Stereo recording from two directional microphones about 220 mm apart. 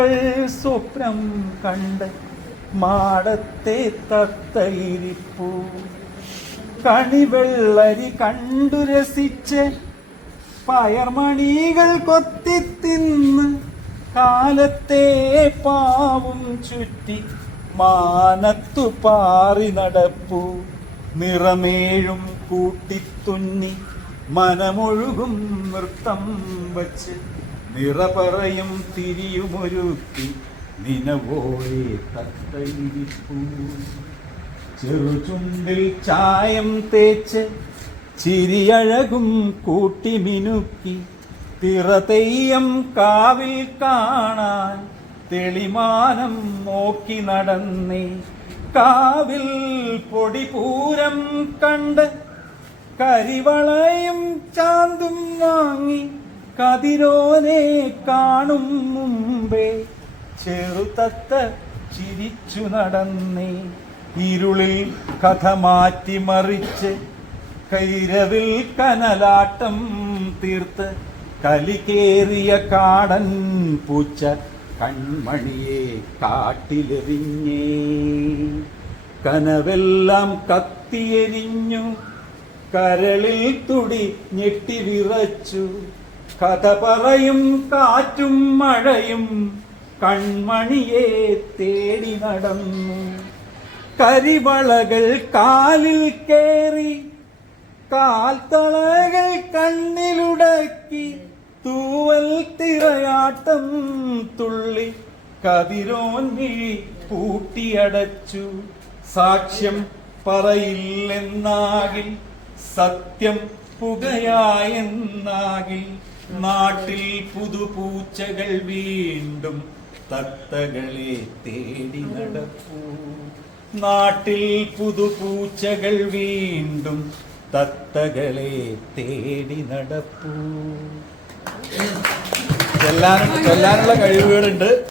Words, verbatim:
സ്വപ്നം കണ്ട് മാടത്തെ തത്തയിരിപ്പു കണിവെള്ളരി കണ്ടു രസിച്ച് പയർമണികൾ കൊത്തിത്തിന്ന് കാലത്തെ പാവും ചുറ്റി മാനത്തു പാറി നടപ്പു നിറമേഴും കൂട്ടിത്തുന്നി മനമൊഴുകും നൃത്തം വച്ച് നിറപറയും തിരിയുമൊരുക്കി നിനവോടെ തത്തയിരിപ്പു ചെറുചുണ്ടിൽ ചായം തേച്ച് ചിരിയഴകും കൂട്ടിമിനുക്കി തിറതെയ്യം കാവിൽ കാണാൻ തെളിമാനം നോക്കി നടന്നേ കാവിൽ പൊടിപൂരം കണ്ട് കരിവളയും ചാന്തും വാങ്ങി കതിരോനെ കാണും മുമ്പേ ചെറുതത്ത ചിരിച്ചു നടന്നേ ഇരുളിൽ കഥ മാറ്റിമറിച്ച് കൈരവിൽ കനലാട്ടം തീർത്ത് കലികേറിയ കാടൻ പൂച്ച കൺമണിയെ കാട്ടിലെറിഞ്ഞേ കനവെല്ലാം കത്തിയെരിഞ്ഞു കരളിൽ തുടി ഞെട്ടിവിറച്ചു കഥ പറയും കാറ്റും മഴയും കൺമണിയെ തേടി നടന്നു കരിവളകൾ കാലിൽ കേറി കാൽത്തളകൾ കണ്ണിലുടക്കി തൂവൽ തിറയാട്ടം തുള്ളി കതിരോൻ വിഴി കൂട്ടിയടച്ചു സാക്ഷ്യം പറയില്ലെന്നാകിൽ സത്യം പുകയായെന്നാകിൽ നാട്ടിൽ പുതുപൂച്ചകൾ വീണ്ടും തത്തകളെ തേടി നടപ്പൂ നാട്ടിൽ പുതുപൂച്ചകൾ വീണ്ടും തത്തകളെ തേടി നടപ്പൂ. ചെല്ലാനുള്ള കഴിവുകളുണ്ട്.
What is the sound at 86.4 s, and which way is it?
Mantra, 15° left (ahead or behind).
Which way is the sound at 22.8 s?
15° left (ahead or behind).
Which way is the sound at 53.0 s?
10° left (ahead or behind).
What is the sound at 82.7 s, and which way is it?
Mantra, 15° left (ahead or behind).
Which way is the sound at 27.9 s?
15° left (ahead or behind).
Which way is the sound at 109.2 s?
10° left (ahead or behind).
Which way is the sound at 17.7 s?
20° left (ahead or behind).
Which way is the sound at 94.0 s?
15° left (ahead or behind).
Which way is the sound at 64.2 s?
15° left (ahead or behind).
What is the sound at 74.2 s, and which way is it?
A man's voice, 20° left (ahead or behind).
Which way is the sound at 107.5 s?
10° left (ahead or behind).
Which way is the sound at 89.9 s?
10° left (ahead or behind).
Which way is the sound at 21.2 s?
15° left (ahead or behind).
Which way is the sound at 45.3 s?
5° left (ahead or behind).